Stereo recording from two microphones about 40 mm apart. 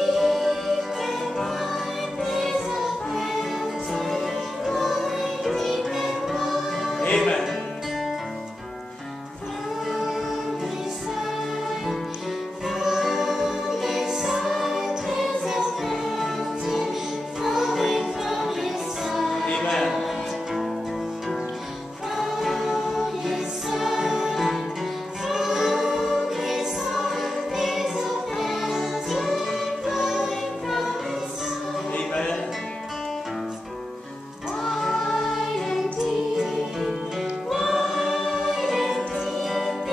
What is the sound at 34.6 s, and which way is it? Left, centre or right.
Music, centre.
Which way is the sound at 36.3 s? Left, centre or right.
Centre.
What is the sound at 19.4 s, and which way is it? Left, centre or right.
Music, centre.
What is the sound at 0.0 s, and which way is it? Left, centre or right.
Music, centre.